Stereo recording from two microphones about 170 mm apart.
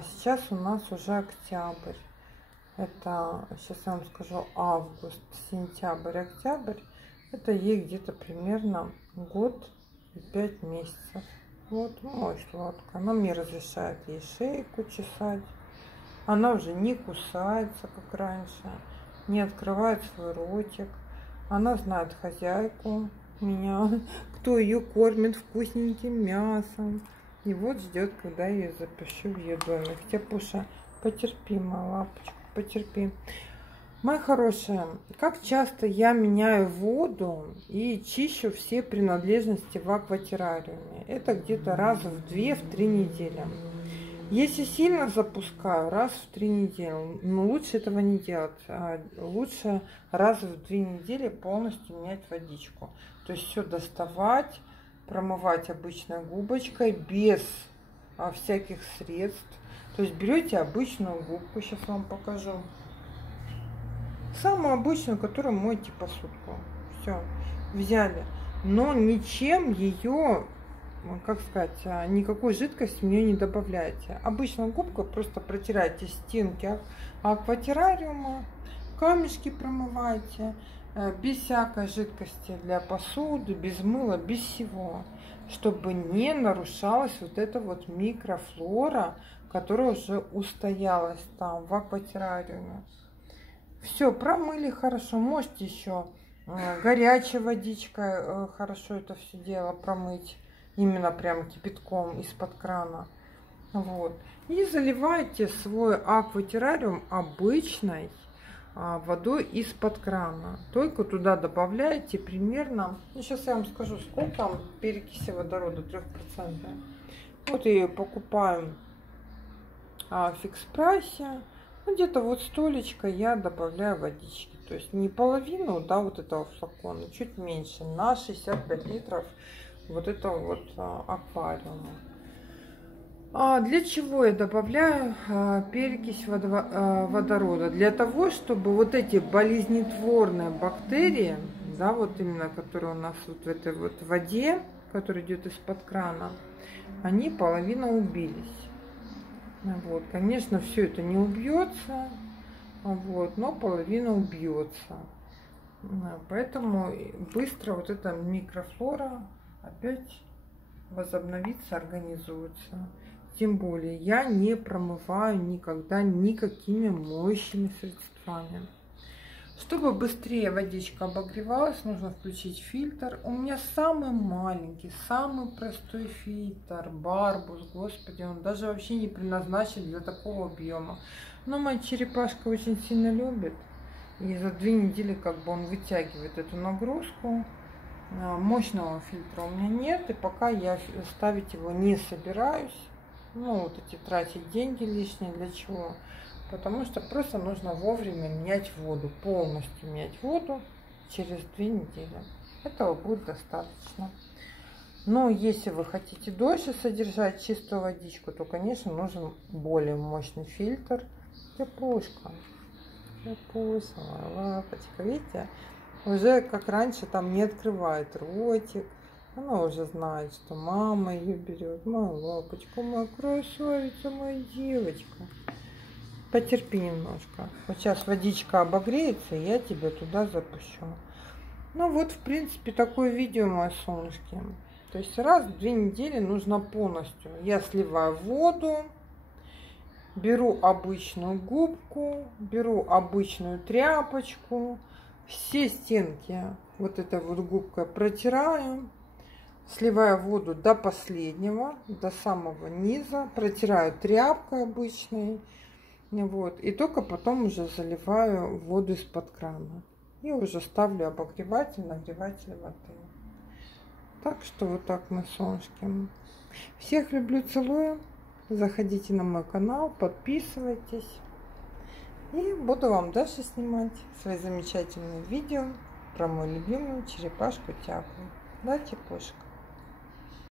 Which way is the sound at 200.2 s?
5° right (ahead or behind).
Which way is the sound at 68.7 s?
5° left (ahead or behind).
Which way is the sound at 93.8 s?
5° right (ahead or behind).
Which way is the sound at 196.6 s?
Centre (ahead or behind).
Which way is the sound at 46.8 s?
10° right (ahead or behind).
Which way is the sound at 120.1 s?
5° right (ahead or behind).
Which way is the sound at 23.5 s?
15° right (ahead or behind).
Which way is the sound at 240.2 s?
10° right (ahead or behind).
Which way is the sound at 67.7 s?
15° left (ahead or behind).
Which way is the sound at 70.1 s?
10° right (ahead or behind).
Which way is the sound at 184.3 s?
10° right (ahead or behind).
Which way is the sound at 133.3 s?
5° right (ahead or behind).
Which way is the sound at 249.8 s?
15° left (ahead or behind).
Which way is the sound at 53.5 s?
15° right (ahead or behind).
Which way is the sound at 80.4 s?
15° right (ahead or behind).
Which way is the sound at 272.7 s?
10° left (ahead or behind).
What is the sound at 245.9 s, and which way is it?
A woman's voice, 15° left (ahead or behind).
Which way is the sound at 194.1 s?
5° right (ahead or behind).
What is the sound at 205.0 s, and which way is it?
A woman's voice, 10° right (ahead or behind).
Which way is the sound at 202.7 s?
5° right (ahead or behind).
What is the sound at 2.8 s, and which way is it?
Speech, 20° right (ahead or behind).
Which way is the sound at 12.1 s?
20° right (ahead or behind).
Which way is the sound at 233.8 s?
10° right (ahead or behind).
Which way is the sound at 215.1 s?
10° right (ahead or behind).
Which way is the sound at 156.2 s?
5° right (ahead or behind).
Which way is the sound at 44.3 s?
10° right (ahead or behind).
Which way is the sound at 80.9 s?
Centre (ahead or behind).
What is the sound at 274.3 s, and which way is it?
A woman's voice, 5° left (ahead or behind).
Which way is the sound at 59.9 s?
Centre (ahead or behind).